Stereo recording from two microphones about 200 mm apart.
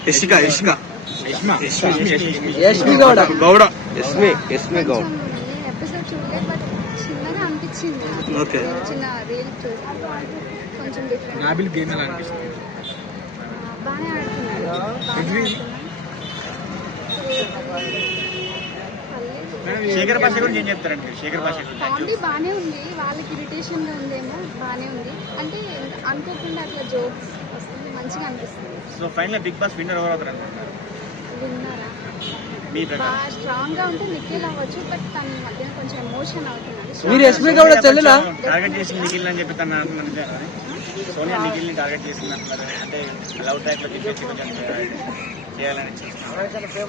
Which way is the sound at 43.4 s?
65° right (ahead or behind).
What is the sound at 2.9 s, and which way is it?
Speech, 20° right (ahead or behind).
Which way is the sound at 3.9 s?
5° right (ahead or behind).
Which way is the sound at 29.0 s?
90° right.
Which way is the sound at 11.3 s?
80° right.